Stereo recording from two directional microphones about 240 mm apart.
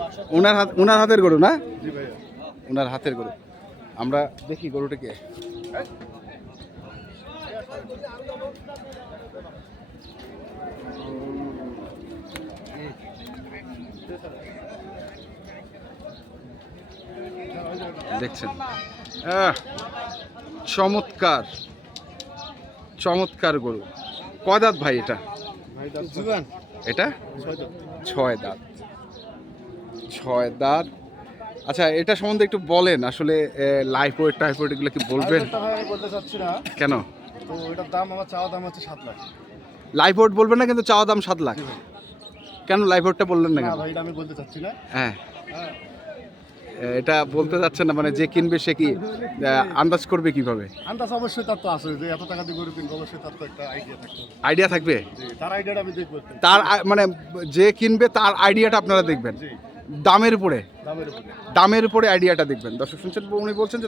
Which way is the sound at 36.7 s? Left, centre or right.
Centre.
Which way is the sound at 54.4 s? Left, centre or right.
Centre.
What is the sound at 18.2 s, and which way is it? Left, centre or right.
A man's voice, centre.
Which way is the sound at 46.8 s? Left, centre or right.
Centre.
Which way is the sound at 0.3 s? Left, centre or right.
Centre.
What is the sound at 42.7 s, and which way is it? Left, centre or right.
A man's voice, centre.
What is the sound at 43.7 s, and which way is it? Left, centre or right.
A man's voice, centre.